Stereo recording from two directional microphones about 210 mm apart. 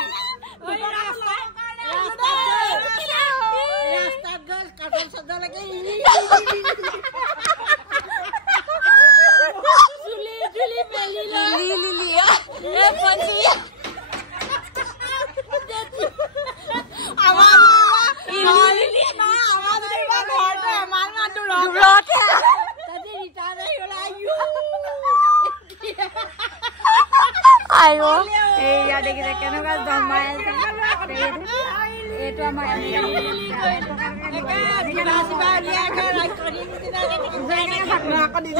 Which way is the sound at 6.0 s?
20° left (ahead or behind).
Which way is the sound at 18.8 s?
30° left (ahead or behind).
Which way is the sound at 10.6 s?
20° left (ahead or behind).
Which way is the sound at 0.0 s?
50° left (ahead or behind).